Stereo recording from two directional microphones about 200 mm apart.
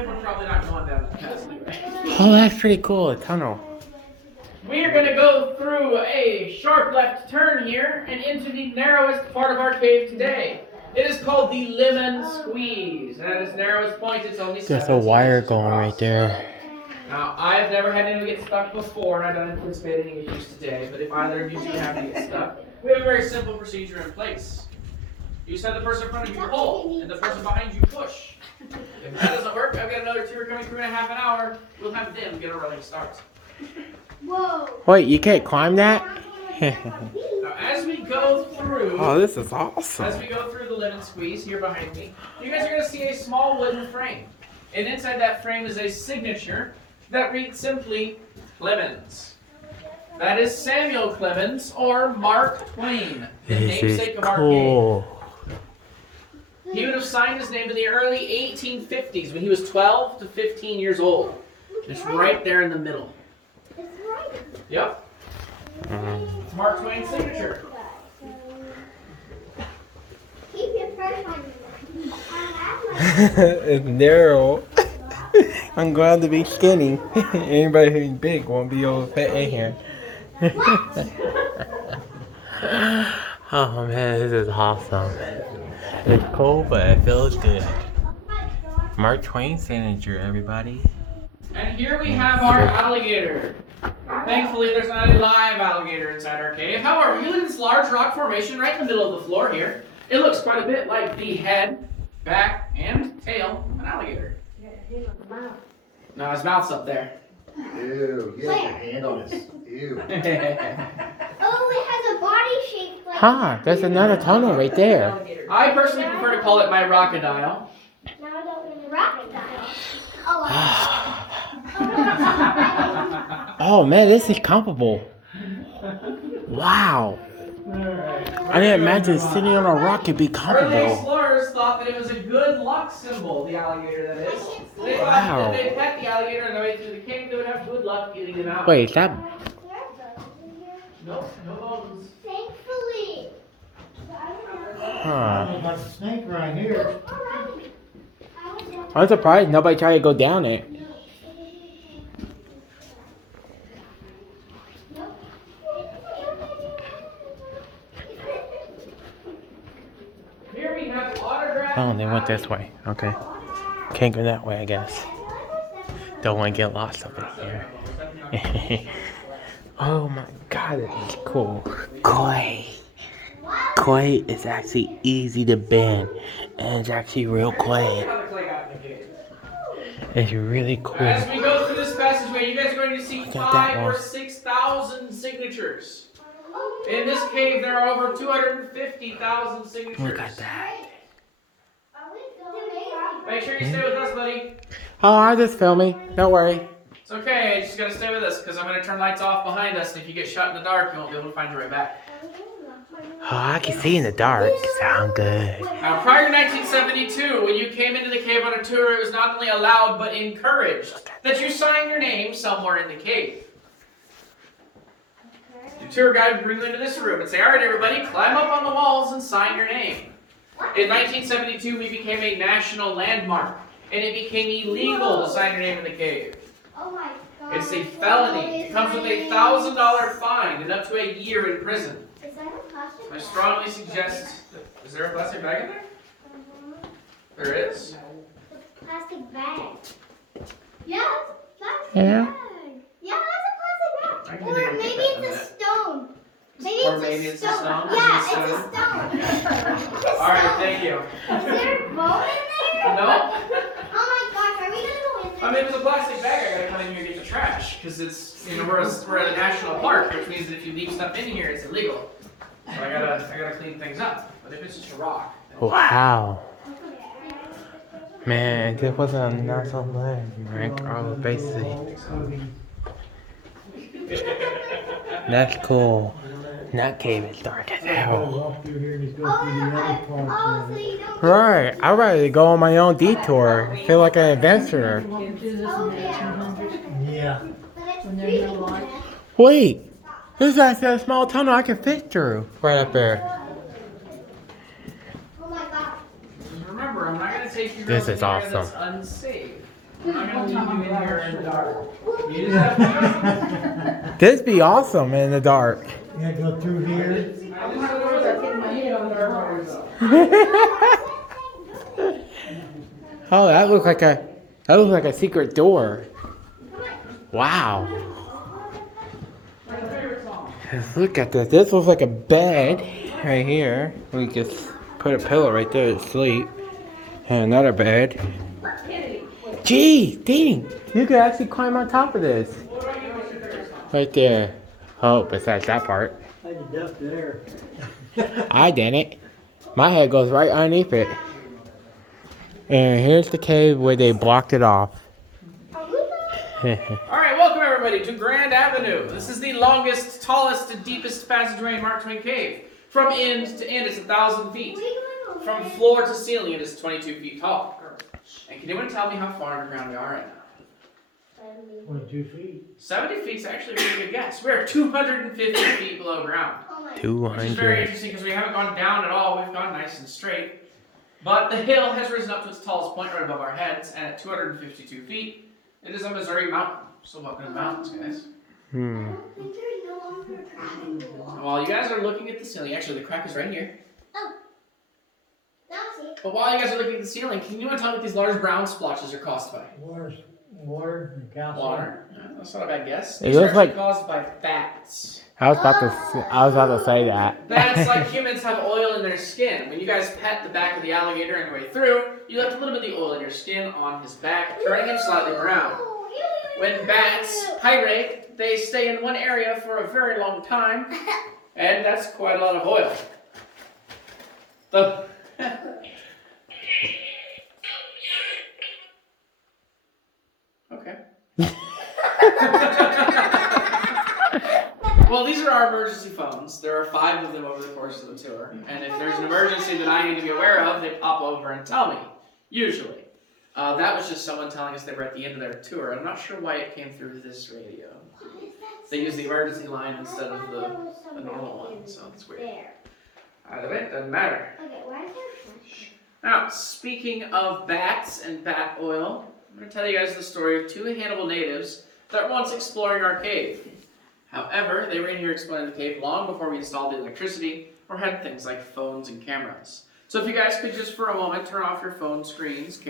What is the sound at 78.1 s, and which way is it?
Speech, 5° left (ahead or behind).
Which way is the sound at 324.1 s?
25° right (ahead or behind).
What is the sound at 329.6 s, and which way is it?
Speech, 40° right (ahead or behind).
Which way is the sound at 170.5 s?
10° left (ahead or behind).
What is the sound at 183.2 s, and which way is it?
Music, 25° right (ahead or behind).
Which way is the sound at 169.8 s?
20° left (ahead or behind).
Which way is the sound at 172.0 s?
15° right (ahead or behind).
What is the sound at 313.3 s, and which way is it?
A man's voice, 45° right (ahead or behind).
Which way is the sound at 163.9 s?
Centre (ahead or behind).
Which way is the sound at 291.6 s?
15° right (ahead or behind).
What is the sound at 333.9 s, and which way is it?
Speech, 30° right (ahead or behind).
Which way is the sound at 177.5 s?
20° right (ahead or behind).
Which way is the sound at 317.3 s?
5° left (ahead or behind).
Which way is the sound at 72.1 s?
15° left (ahead or behind).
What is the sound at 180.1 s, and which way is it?
Speech, 10° left (ahead or behind).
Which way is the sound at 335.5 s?
Centre (ahead or behind).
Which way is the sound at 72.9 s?
15° left (ahead or behind).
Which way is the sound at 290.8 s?
5° right (ahead or behind).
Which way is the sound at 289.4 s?
45° right (ahead or behind).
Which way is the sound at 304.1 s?
Centre (ahead or behind).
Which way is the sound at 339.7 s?
25° right (ahead or behind).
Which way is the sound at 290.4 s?
25° right (ahead or behind).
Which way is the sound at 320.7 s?
5° left (ahead or behind).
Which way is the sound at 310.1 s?
15° right (ahead or behind).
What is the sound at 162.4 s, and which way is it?
Speech, 10° left (ahead or behind).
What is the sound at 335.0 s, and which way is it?
Speech, 20° right (ahead or behind).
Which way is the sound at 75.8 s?
Centre (ahead or behind).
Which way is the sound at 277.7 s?
45° right (ahead or behind).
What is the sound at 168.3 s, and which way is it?
A man's voice, centre (ahead or behind).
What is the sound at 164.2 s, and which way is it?
Speech, 15° left (ahead or behind).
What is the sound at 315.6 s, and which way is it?
Speech, 20° right (ahead or behind).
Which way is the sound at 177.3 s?
35° right (ahead or behind).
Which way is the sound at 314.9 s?
10° right (ahead or behind).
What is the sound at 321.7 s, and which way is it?
Speech, 30° right (ahead or behind).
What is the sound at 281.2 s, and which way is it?
Speech, 15° left (ahead or behind).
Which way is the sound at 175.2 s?
20° right (ahead or behind).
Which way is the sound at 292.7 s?
25° right (ahead or behind).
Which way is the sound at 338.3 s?
40° right (ahead or behind).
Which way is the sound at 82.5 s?
10° right (ahead or behind).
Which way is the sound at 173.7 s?
15° right (ahead or behind).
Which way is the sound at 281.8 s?
Centre (ahead or behind).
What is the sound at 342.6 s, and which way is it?
Speech, 40° right (ahead or behind).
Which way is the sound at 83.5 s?
10° left (ahead or behind).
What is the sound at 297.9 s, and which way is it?
Speech, 5° left (ahead or behind).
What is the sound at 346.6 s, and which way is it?
Speech, 15° right (ahead or behind).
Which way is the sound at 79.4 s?
15° right (ahead or behind).